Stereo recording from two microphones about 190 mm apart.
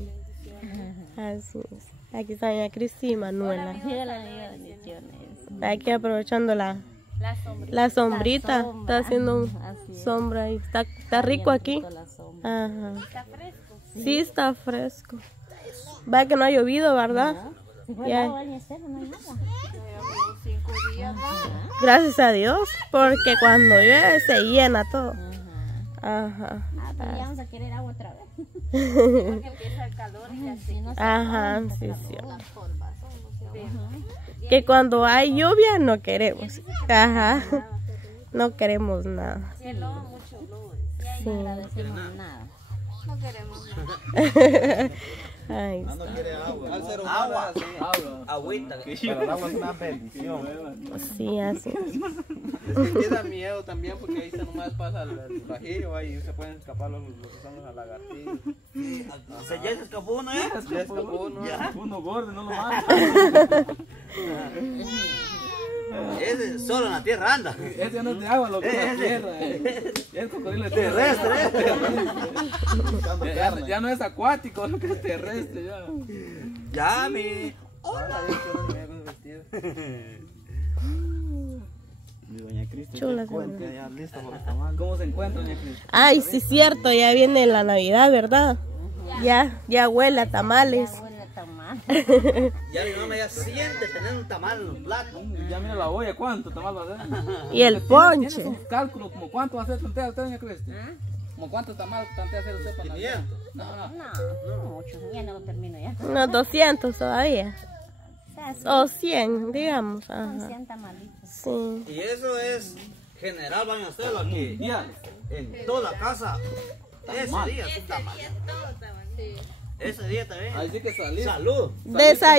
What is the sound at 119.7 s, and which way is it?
Speech, centre (ahead or behind).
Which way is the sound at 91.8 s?
10° right (ahead or behind).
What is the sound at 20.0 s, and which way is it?
Children playing, 20° right (ahead or behind).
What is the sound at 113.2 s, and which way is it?
A man's voice, 55° right (ahead or behind).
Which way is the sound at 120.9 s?
50° right (ahead or behind).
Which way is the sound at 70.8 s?
15° left (ahead or behind).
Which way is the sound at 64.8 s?
60° left (ahead or behind).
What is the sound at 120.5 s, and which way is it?
Speech, 25° right (ahead or behind).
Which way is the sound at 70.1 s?
10° right (ahead or behind).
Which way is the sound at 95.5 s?
15° right (ahead or behind).